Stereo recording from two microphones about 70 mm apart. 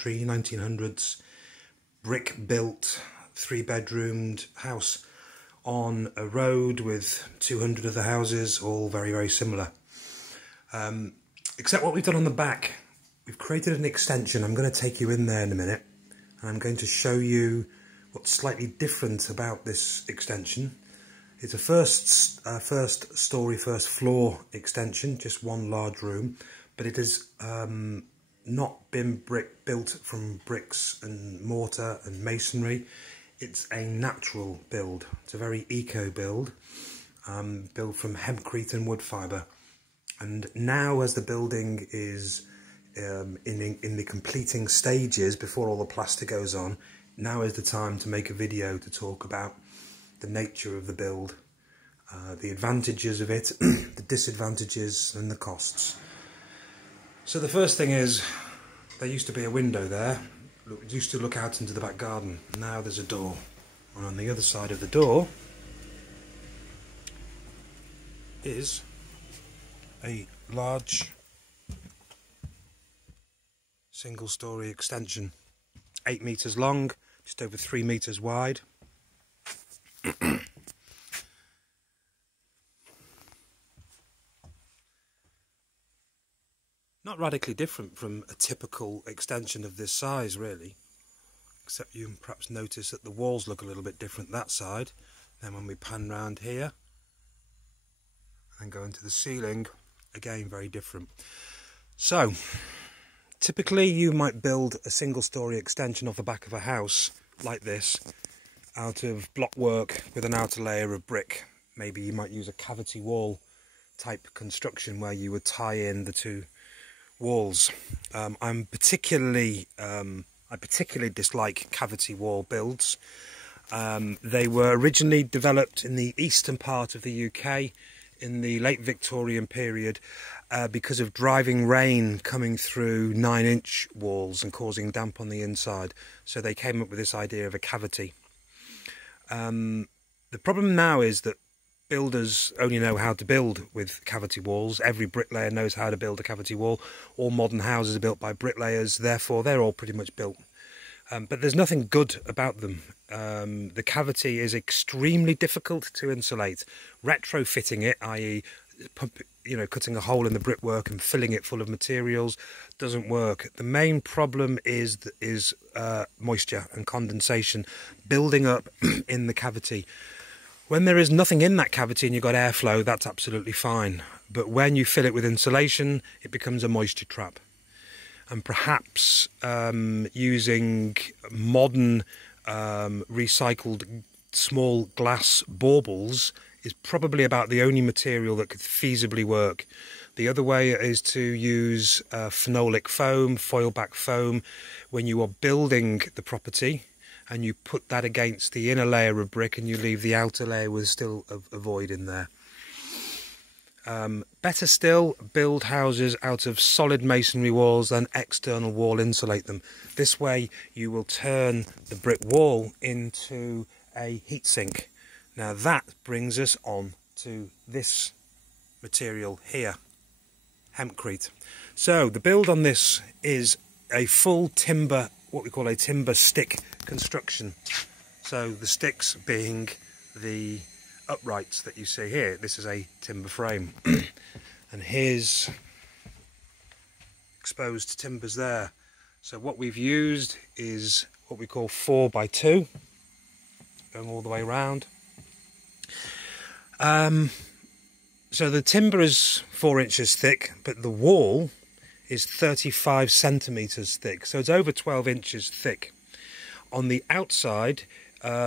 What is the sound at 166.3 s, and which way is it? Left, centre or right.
Speech, right.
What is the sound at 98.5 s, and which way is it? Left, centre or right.
Speech, centre.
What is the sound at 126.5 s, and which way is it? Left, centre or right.
Speech, right.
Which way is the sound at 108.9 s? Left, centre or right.
Right.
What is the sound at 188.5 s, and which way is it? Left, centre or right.
Speech, right.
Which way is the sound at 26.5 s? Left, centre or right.
Right.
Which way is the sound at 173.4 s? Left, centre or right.
Centre.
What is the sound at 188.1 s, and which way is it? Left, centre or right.
Speech, centre.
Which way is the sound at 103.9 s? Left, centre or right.
Right.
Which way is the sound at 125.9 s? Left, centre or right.
Right.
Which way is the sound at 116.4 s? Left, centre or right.
Centre.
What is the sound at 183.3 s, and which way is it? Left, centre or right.
Speech, centre.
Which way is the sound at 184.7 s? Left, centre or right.
Centre.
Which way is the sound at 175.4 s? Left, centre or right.
Centre.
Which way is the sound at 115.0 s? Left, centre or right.
Left.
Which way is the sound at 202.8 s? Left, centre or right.
Right.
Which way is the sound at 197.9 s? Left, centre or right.
Right.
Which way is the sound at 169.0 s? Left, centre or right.
Right.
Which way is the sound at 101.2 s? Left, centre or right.
Centre.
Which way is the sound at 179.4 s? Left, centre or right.
Centre.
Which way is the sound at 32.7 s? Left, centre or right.
Centre.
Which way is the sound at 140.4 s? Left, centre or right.
Right.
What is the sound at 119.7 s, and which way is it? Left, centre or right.
Speech, right.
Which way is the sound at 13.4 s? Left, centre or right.
Right.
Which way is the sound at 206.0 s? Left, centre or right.
Centre.